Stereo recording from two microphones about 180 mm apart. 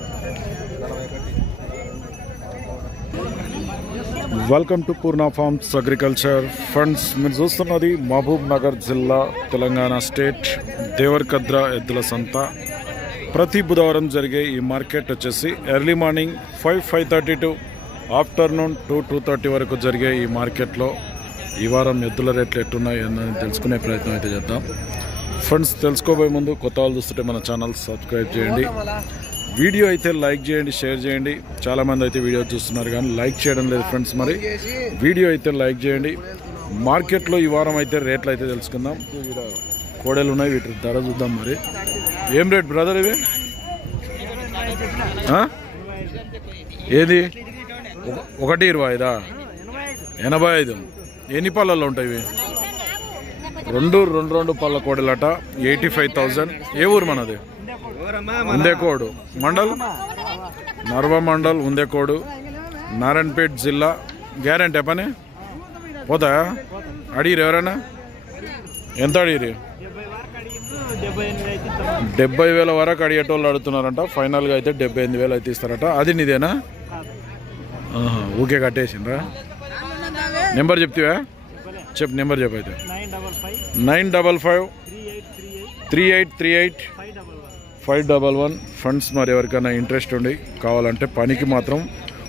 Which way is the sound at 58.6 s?
15° right (ahead or behind).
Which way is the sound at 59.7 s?
30° right (ahead or behind).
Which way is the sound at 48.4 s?
10° right (ahead or behind).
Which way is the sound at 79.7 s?
90° right.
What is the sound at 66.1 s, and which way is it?
Speech, 5° right (ahead or behind).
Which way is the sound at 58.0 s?
75° right (ahead or behind).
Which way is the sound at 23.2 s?
10° right (ahead or behind).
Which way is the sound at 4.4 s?
Centre (ahead or behind).